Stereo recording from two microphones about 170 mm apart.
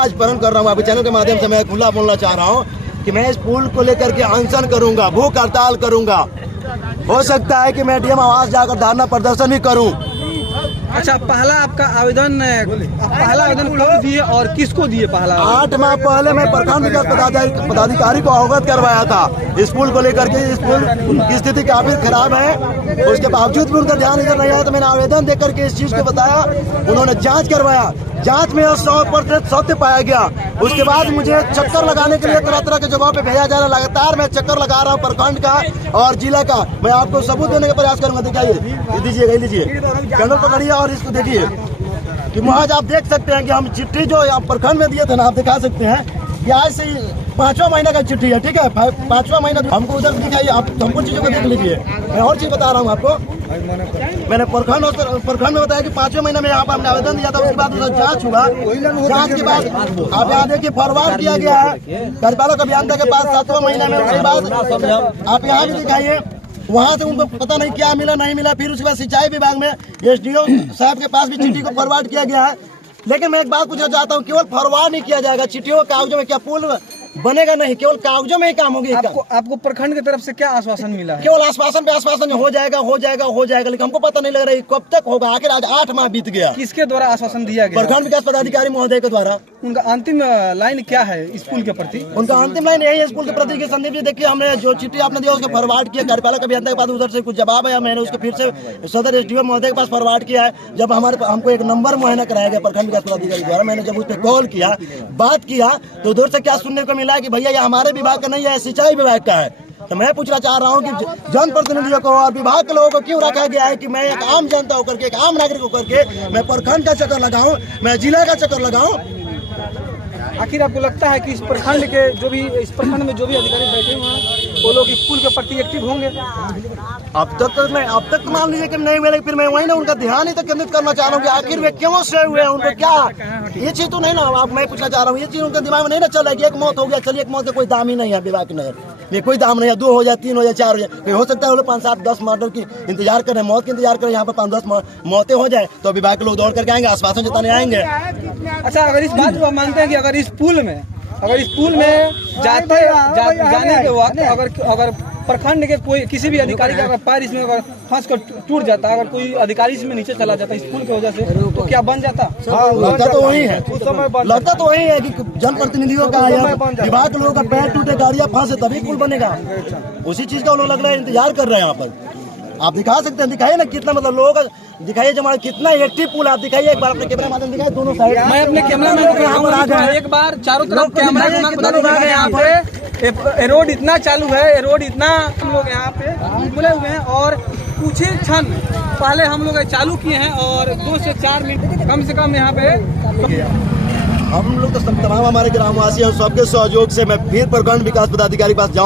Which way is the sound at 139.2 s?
20° right (ahead or behind).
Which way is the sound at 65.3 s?
25° right (ahead or behind).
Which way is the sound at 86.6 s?
60° right (ahead or behind).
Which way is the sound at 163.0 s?
25° right (ahead or behind).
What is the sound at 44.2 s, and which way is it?
Speech, 20° right (ahead or behind).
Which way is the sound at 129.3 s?
15° right (ahead or behind).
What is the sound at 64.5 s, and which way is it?
Speech, 40° left (ahead or behind).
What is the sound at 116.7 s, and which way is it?
A man's voice, 60° right (ahead or behind).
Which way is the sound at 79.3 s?
70° right (ahead or behind).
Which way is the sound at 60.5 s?
20° right (ahead or behind).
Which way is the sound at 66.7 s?
35° right (ahead or behind).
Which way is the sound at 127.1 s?
5° right (ahead or behind).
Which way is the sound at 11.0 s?
75° right (ahead or behind).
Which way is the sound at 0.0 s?
25° right (ahead or behind).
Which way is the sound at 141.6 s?
35° right (ahead or behind).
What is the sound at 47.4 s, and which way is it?
A man's voice, 30° right (ahead or behind).